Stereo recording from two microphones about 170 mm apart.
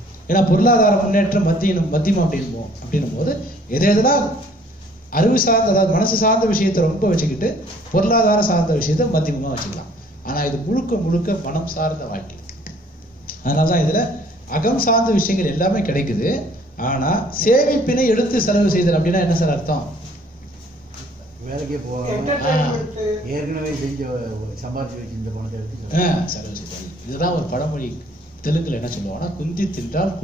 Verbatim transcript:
ஏன்னா பொருளாதார முன்னேற்றம் மத்தியம் மத்தியம் அப்படின்னு அப்படின்னும் போது எது எதெல்லாம் அறிவு சார்ந்த அதாவது மனசு சார்ந்த விஷயத்தை ரொம்ப வச்சுக்கிட்டு பொருளாதார சார்ந்த விஷயத்தை மத்தியமா வச்சுக்கலாம். ஆனா இது முழுக்க முழுக்க மனம் சார்ந்த வாழ்க்கை. அதனாலதான் இதுல அகம் சார்ந்த விஷயங்கள் எல்லாமே கிடைக்குது. ஆனா சேமிப்பினை எடுத்து செலவு செய்தல் அப்படின்னா என்ன சார் அர்த்தம்? வேலைக்கே போகாம ஏற்கனவே செஞ்ச சம்பாதிச்சு வச்சிருந்த பணத்தை எடுத்து செலவு செய்தல். இதுதான் ஒரு பழமொழி தெலுங்குல என்ன சொல்லுவாங்கன்னா, குந்தி தின்றால்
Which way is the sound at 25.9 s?
55° left (ahead or behind).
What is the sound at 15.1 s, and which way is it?
Speech, 55° left (ahead or behind).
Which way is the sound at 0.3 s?
55° left (ahead or behind).